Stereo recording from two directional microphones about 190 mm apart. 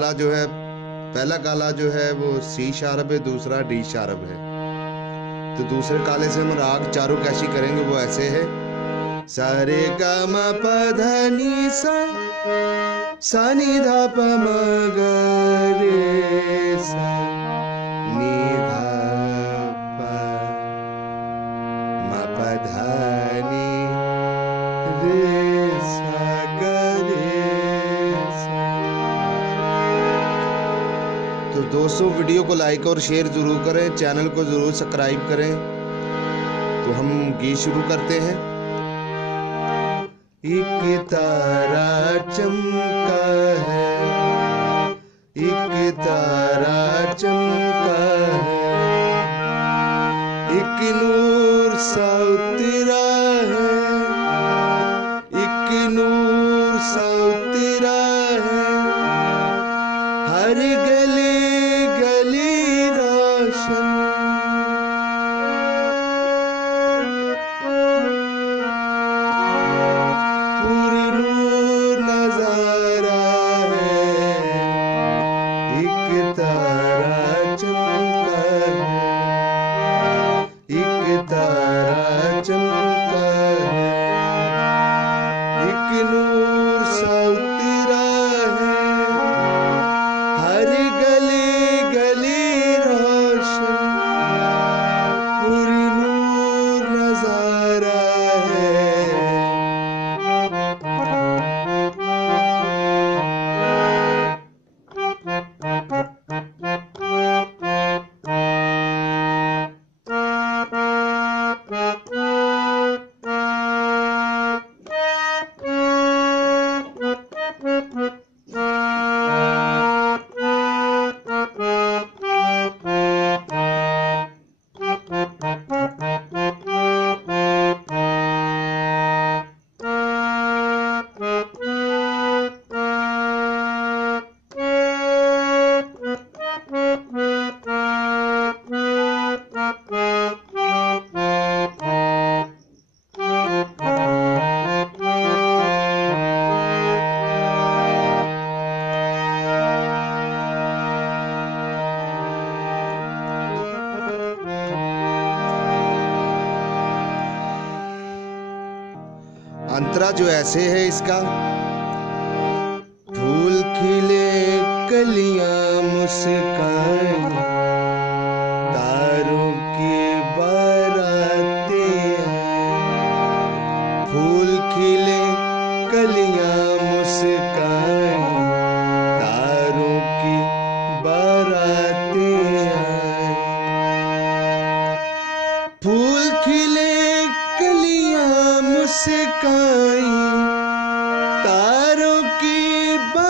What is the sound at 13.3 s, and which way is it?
Mantra, 65° right (ahead or behind).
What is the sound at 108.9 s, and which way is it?
Music, 30° right (ahead or behind).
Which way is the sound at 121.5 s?
20° left (ahead or behind).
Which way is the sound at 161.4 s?
25° right (ahead or behind).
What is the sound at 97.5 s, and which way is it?
Music, 55° right (ahead or behind).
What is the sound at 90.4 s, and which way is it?
Music, 60° right (ahead or behind).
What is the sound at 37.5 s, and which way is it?
Speech, 60° right (ahead or behind).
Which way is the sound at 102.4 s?
25° right (ahead or behind).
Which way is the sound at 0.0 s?
60° right (ahead or behind).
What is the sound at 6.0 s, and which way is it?
Mantra, 65° right (ahead or behind).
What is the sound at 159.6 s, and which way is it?
Speech, 65° right (ahead or behind).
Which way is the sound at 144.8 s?
Centre (ahead or behind).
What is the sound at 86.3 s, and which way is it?
Music, 20° right (ahead or behind).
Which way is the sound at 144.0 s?
25° right (ahead or behind).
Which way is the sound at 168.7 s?
60° right (ahead or behind).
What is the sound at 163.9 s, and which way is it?
Music, 65° right (ahead or behind).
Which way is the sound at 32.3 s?
60° right (ahead or behind).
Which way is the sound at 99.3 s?
25° right (ahead or behind).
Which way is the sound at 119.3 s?
20° right (ahead or behind).